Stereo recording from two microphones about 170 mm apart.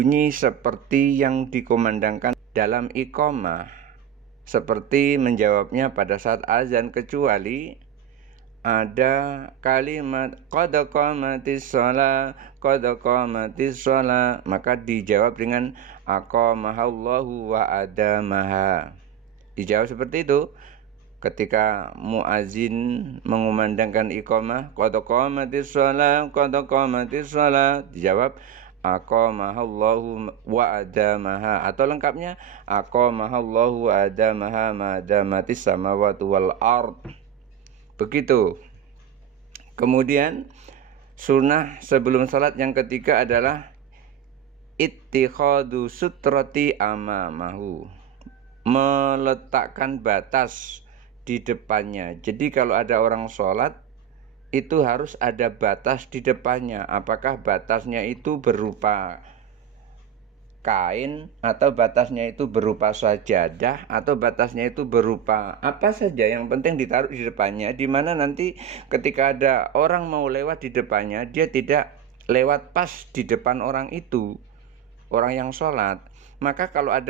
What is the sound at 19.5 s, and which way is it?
Speech, 55° right (ahead or behind).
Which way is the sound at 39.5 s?
55° right (ahead or behind).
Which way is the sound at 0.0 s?
55° right (ahead or behind).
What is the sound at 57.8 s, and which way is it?
Speech, 50° right (ahead or behind).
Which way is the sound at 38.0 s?
60° right (ahead or behind).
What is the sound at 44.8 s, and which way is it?
Speech, 55° right (ahead or behind).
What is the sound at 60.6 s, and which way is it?
Speech, 40° right (ahead or behind).